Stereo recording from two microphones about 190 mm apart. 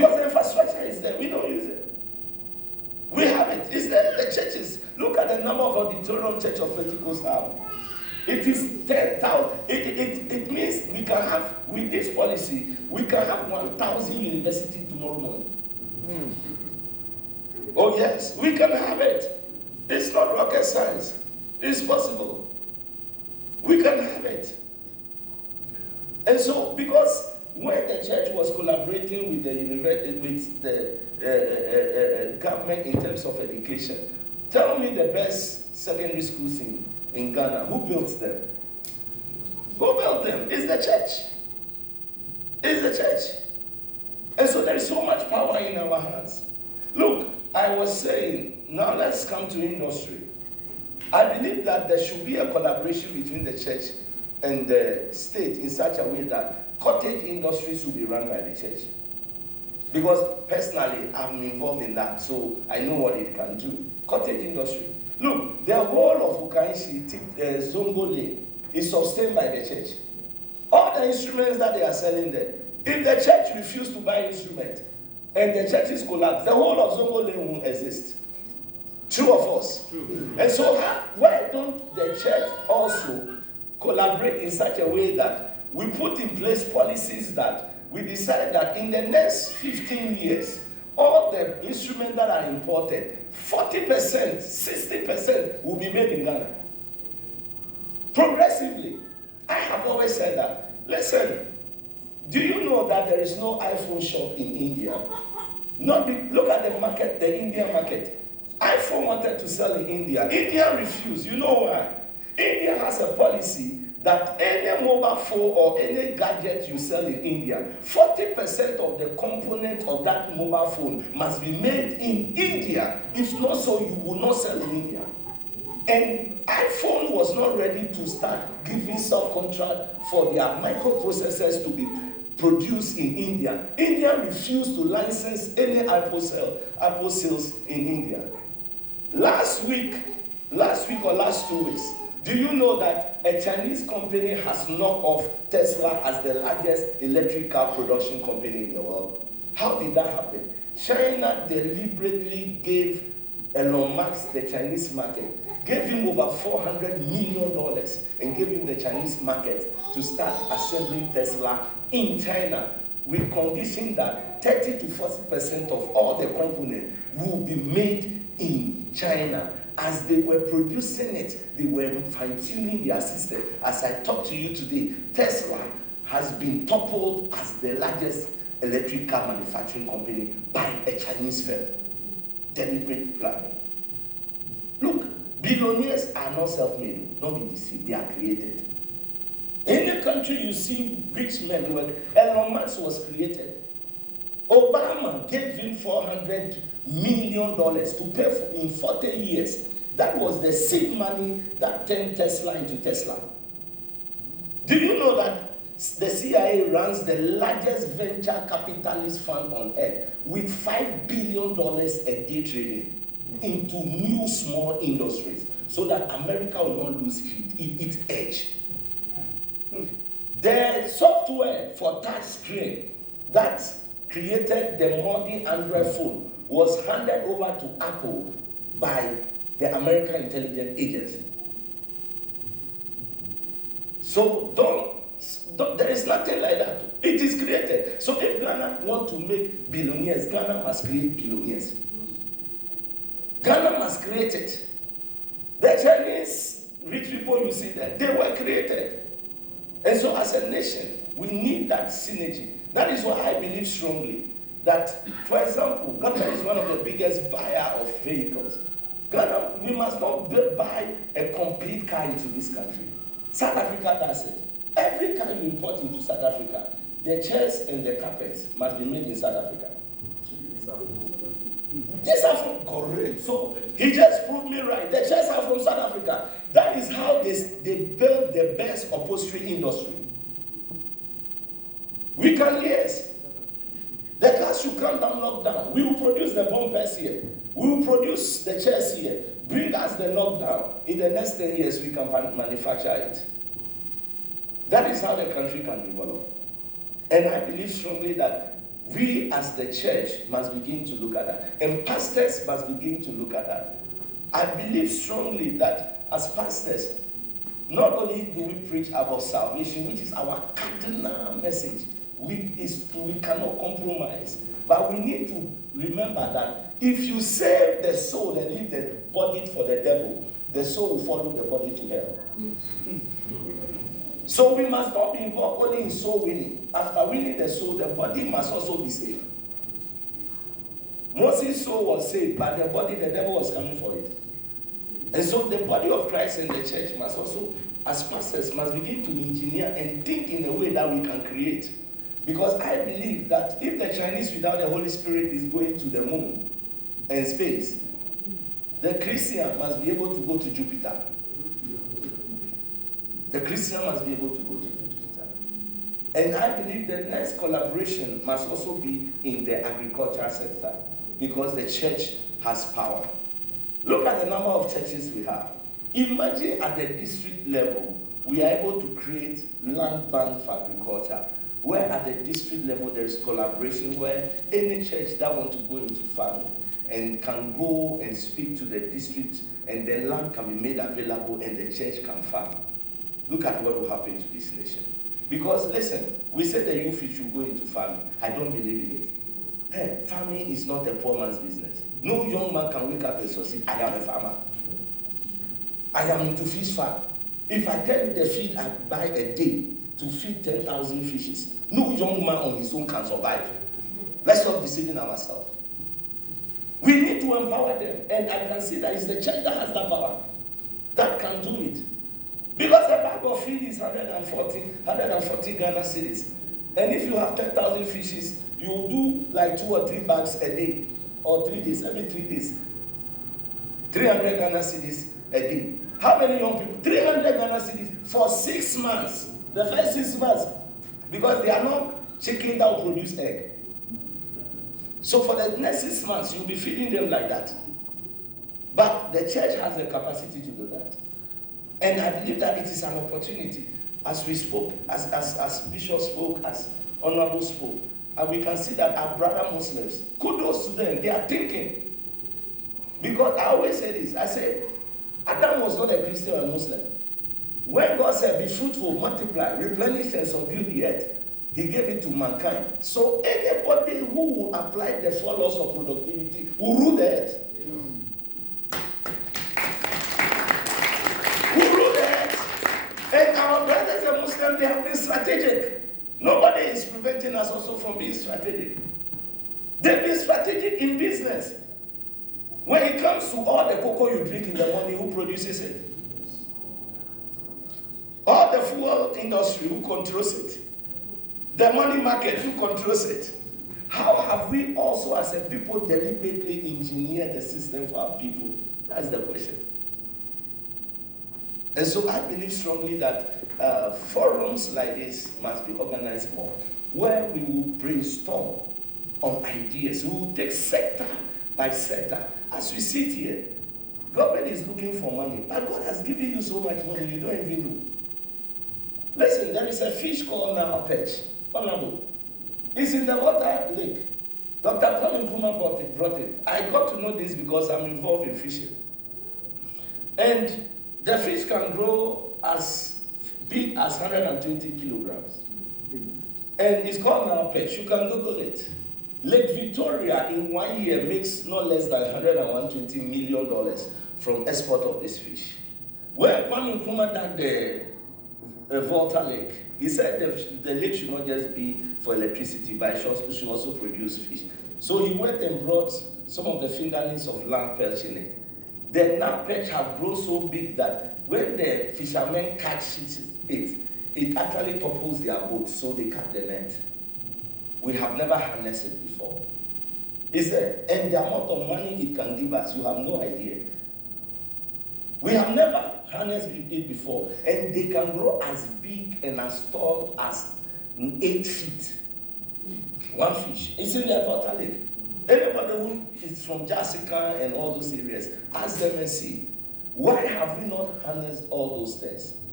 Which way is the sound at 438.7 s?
50° left (ahead or behind).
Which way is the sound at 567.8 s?
50° left (ahead or behind).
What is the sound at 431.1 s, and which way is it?
A man's voice, 50° left (ahead or behind).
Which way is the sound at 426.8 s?
50° left (ahead or behind).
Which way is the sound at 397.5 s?
50° left (ahead or behind).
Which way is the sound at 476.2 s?
50° left (ahead or behind).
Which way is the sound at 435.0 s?
50° left (ahead or behind).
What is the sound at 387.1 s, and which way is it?
A man's voice, 50° left (ahead or behind).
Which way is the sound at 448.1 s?
50° left (ahead or behind).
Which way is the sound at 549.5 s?
50° left (ahead or behind).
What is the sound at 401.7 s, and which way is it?
A man's voice, 50° left (ahead or behind).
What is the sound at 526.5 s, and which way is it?
A man's voice, 50° left (ahead or behind).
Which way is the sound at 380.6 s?
50° left (ahead or behind).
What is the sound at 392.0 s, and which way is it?
A man's voice, 50° left (ahead or behind).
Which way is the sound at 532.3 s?
50° left (ahead or behind).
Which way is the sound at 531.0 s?
50° left (ahead or behind).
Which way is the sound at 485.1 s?
50° left (ahead or behind).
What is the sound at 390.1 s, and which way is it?
A man's voice, 50° left (ahead or behind).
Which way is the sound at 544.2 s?
50° left (ahead or behind).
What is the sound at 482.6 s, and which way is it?
A man's voice, 50° left (ahead or behind).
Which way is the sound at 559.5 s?
50° left (ahead or behind).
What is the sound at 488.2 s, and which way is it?
A man's voice, 50° left (ahead or behind).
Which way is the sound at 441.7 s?
50° left (ahead or behind).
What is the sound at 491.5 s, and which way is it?
A man's voice, 50° left (ahead or behind).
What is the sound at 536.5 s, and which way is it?
A man's voice, 50° left (ahead or behind).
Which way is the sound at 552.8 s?
50° left (ahead or behind).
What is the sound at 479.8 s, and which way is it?
A man's voice, 50° left (ahead or behind).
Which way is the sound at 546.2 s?
50° left (ahead or behind).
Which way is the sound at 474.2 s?
50° left (ahead or behind).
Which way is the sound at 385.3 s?
50° left (ahead or behind).